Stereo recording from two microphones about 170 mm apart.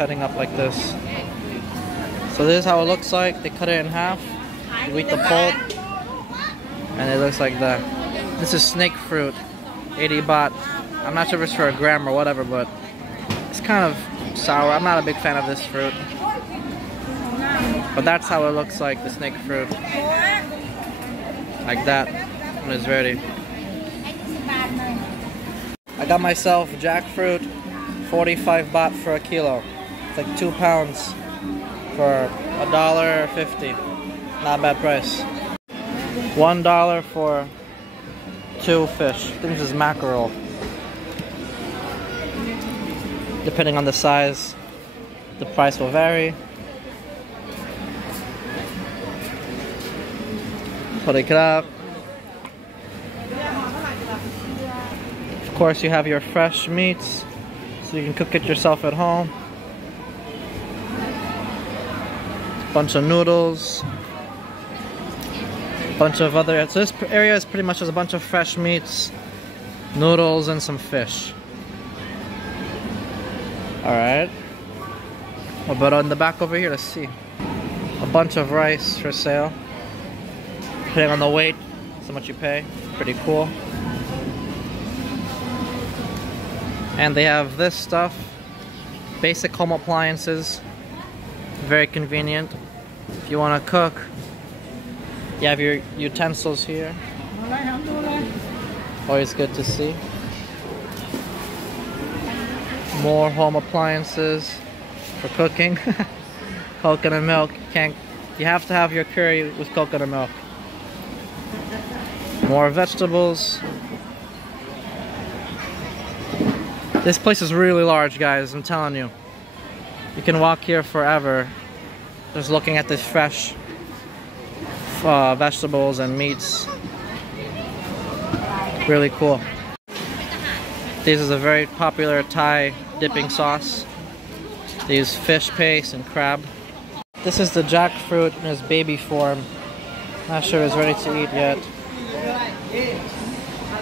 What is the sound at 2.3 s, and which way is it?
Speech, 15° left (ahead or behind).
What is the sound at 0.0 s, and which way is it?
Speech, 10° left (ahead or behind).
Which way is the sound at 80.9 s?
15° left (ahead or behind).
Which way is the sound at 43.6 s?
15° left (ahead or behind).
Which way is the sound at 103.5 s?
10° left (ahead or behind).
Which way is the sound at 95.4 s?
10° left (ahead or behind).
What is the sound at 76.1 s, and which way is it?
Speech, 20° left (ahead or behind).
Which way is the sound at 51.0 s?
20° left (ahead or behind).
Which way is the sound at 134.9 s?
15° left (ahead or behind).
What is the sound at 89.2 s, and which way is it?
Speech, 20° left (ahead or behind).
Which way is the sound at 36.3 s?
5° left (ahead or behind).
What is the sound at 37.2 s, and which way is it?
Speech, centre (ahead or behind).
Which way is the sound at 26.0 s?
5° right (ahead or behind).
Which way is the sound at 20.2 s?
70° left (ahead or behind).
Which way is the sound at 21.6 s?
10° left (ahead or behind).